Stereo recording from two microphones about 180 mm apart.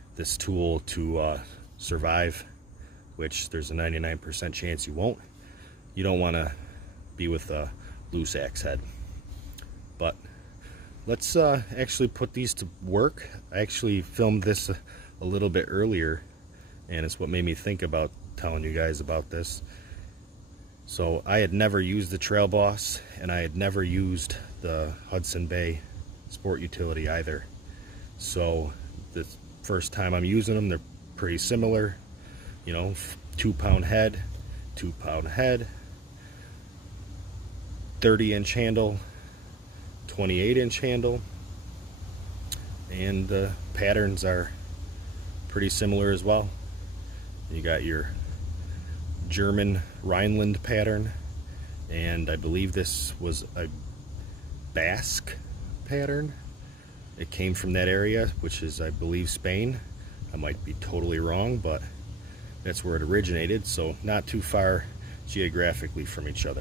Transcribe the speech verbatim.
this tool to uh, survive, which there's a ninety-nine percent chance you won't. You don't want to be with a loose axe head. But let's uh, actually put these to work. I actually filmed this a, a little bit earlier, and it's what made me think about telling you guys about this. So I had never used the Trail Boss, and I had never used the Hudson Bay Sport Utility either. So the first time I'm using them, they're pretty similar. You know, two pound head, two pound head, thirty inch handle, twenty-eight inch handle, and the patterns are pretty similar as well. You got your German Rhineland pattern, and I believe this was a Basque pattern. It came from that area, which is, I believe, Spain. I might be totally wrong, but that's where it originated, so not too far geographically from each other.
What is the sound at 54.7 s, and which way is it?
Speech, 60° right (ahead or behind).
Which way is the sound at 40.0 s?
55° right (ahead or behind).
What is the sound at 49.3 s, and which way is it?
Speech, 55° right (ahead or behind).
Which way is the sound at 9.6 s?
60° right (ahead or behind).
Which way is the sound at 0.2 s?
60° right (ahead or behind).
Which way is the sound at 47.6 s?
55° right (ahead or behind).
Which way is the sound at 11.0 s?
60° right (ahead or behind).